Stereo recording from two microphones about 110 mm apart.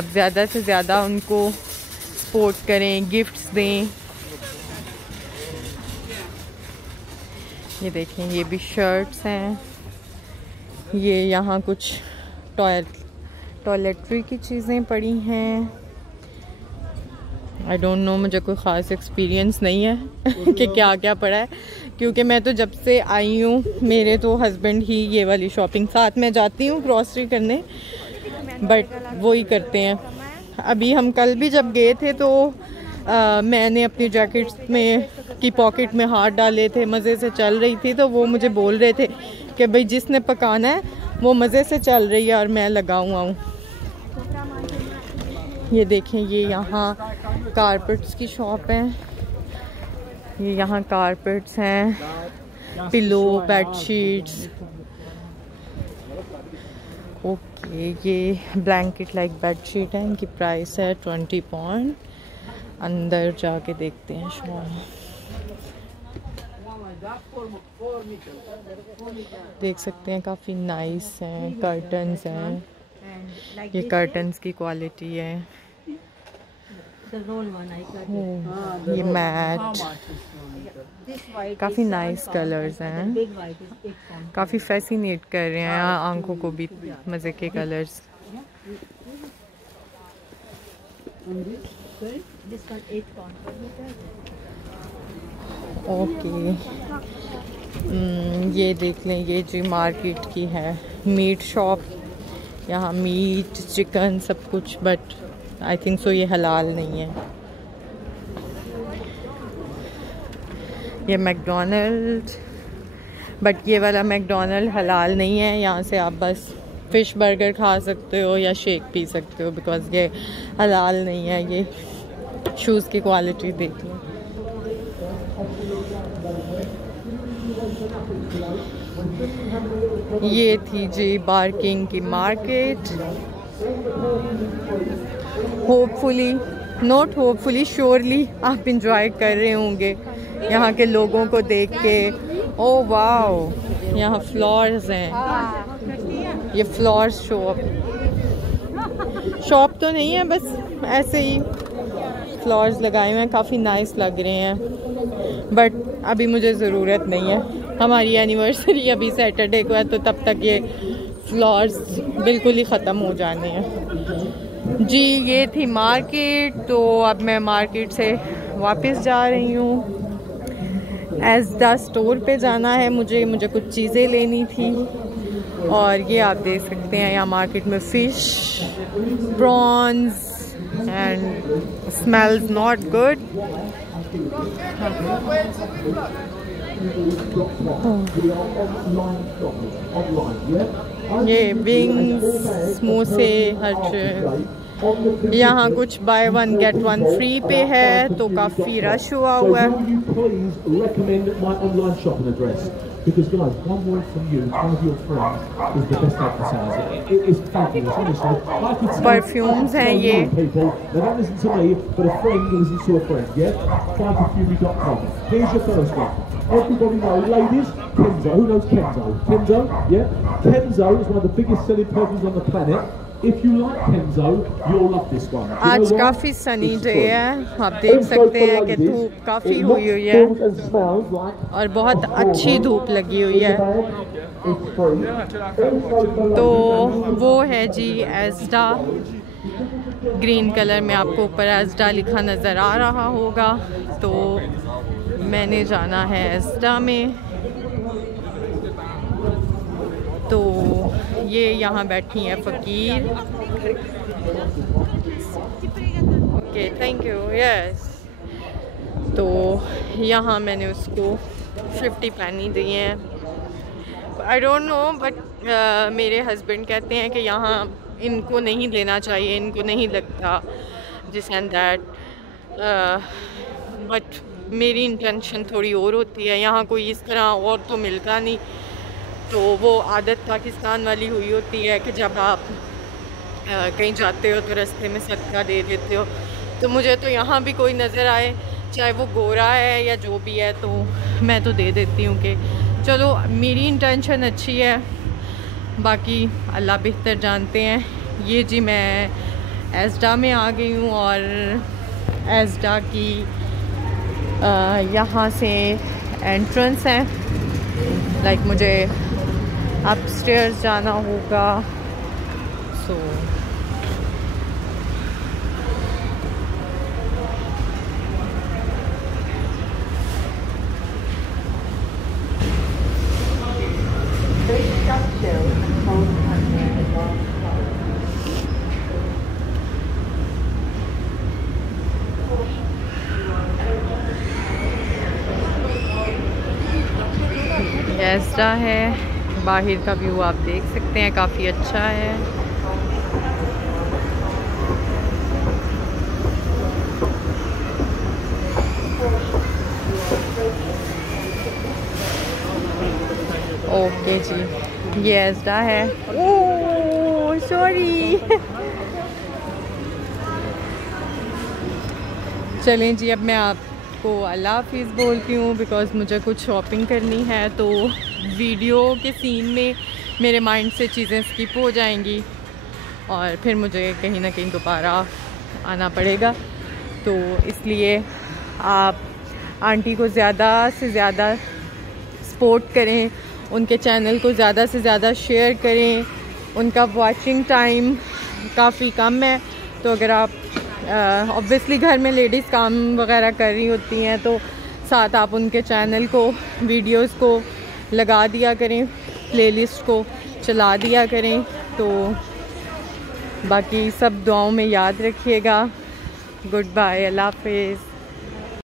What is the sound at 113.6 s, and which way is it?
Speech, 30° right (ahead or behind).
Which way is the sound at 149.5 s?
50° right (ahead or behind).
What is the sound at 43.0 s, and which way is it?
Speech, 65° right (ahead or behind).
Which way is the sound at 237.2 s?
40° right (ahead or behind).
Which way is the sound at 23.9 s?
45° right (ahead or behind).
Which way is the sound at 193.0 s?
35° right (ahead or behind).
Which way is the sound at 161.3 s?
55° right (ahead or behind).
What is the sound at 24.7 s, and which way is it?
Speech, 65° right (ahead or behind).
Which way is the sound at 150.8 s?
30° right (ahead or behind).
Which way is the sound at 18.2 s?
45° right (ahead or behind).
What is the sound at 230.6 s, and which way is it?
Speech, 30° left (ahead or behind).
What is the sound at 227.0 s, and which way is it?
Speech, 30° right (ahead or behind).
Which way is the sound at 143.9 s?
60° right (ahead or behind).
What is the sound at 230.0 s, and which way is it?
A man's voice, 10° right (ahead or behind).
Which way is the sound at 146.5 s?
35° right (ahead or behind).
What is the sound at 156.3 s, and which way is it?
Speech, 40° right (ahead or behind).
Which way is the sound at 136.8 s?
35° right (ahead or behind).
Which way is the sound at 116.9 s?
55° right (ahead or behind).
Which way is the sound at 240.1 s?
55° right (ahead or behind).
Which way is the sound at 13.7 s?
25° right (ahead or behind).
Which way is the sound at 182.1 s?
5° right (ahead or behind).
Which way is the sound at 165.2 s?
15° right (ahead or behind).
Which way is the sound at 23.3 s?
70° right (ahead or behind).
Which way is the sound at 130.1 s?
35° right (ahead or behind).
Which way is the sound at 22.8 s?
40° right (ahead or behind).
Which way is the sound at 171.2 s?
20° right (ahead or behind).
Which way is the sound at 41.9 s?
45° right (ahead or behind).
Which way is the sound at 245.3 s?
55° right (ahead or behind).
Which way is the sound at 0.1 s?
10° right (ahead or behind).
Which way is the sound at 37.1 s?
40° right (ahead or behind).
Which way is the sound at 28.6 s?
50° right (ahead or behind).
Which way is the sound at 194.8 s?
40° right (ahead or behind).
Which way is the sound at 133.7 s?
20° right (ahead or behind).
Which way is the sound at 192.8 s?
60° right (ahead or behind).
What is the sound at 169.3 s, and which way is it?
Speech, 30° right (ahead or behind).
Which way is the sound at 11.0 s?
30° right (ahead or behind).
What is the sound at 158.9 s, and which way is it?
Speech, 50° right (ahead or behind).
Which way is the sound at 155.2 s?
35° right (ahead or behind).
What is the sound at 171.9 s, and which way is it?
Speech, 35° right (ahead or behind).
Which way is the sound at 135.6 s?
30° right (ahead or behind).